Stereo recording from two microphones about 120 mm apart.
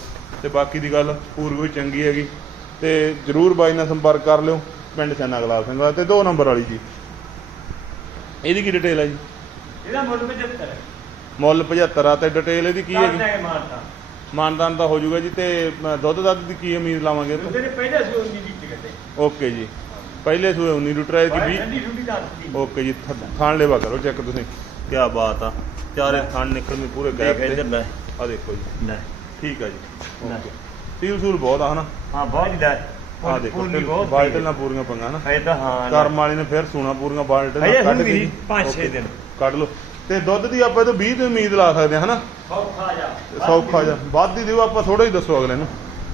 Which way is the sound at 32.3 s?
30° left (ahead or behind).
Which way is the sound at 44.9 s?
20° left (ahead or behind).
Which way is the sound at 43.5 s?
35° left (ahead or behind).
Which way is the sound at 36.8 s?
5° left (ahead or behind).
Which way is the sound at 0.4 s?
5° left (ahead or behind).